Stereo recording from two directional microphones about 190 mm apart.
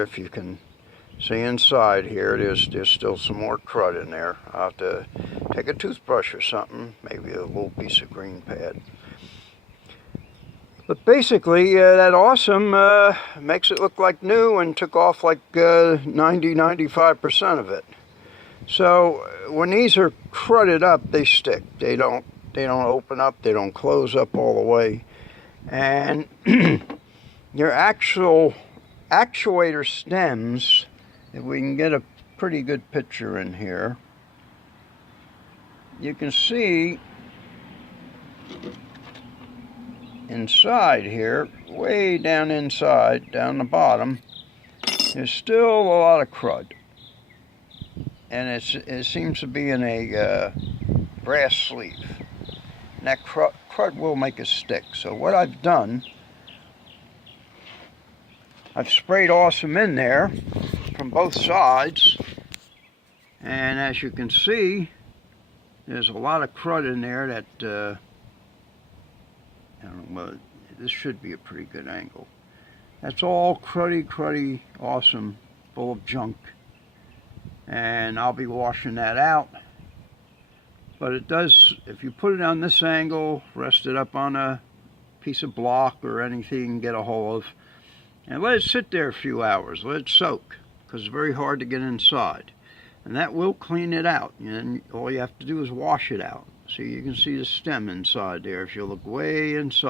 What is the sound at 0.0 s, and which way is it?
Speech, 5° left (ahead or behind).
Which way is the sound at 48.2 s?
5° left (ahead or behind).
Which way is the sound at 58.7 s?
10° left (ahead or behind).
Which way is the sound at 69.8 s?
5° right (ahead or behind).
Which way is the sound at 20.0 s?
5° left (ahead or behind).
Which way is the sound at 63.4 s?
5° right (ahead or behind).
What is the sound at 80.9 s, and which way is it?
Speech, 15° right (ahead or behind).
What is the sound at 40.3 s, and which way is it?
Speech, 5° left (ahead or behind).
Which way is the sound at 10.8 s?
5° left (ahead or behind).